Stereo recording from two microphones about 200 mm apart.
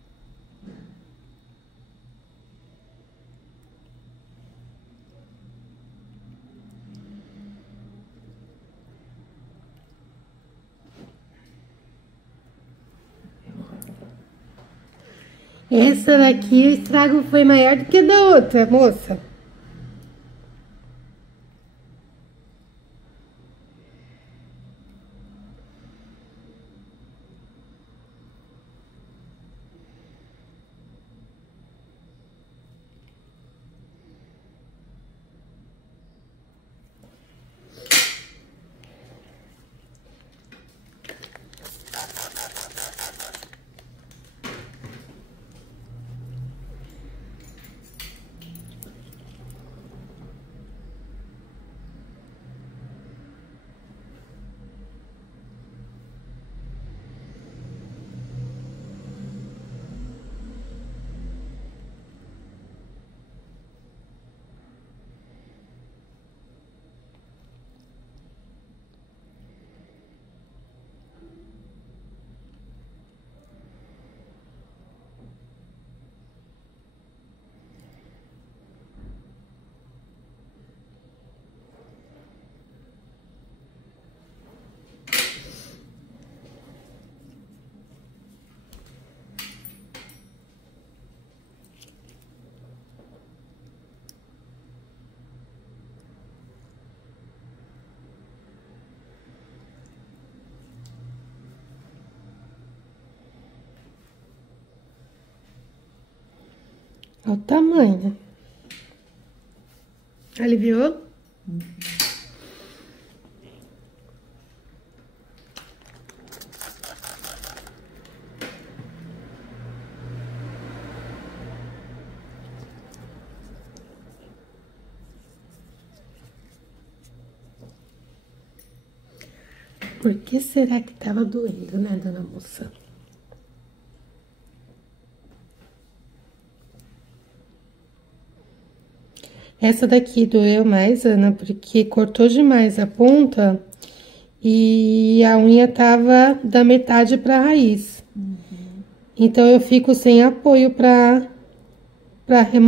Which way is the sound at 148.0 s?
25° right (ahead or behind).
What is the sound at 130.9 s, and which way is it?
Speech, 20° right (ahead or behind).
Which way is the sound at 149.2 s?
25° right (ahead or behind).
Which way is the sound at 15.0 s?
20° right (ahead or behind).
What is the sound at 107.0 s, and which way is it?
A woman's voice, 25° right (ahead or behind).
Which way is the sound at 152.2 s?
25° right (ahead or behind).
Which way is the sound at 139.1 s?
25° right (ahead or behind).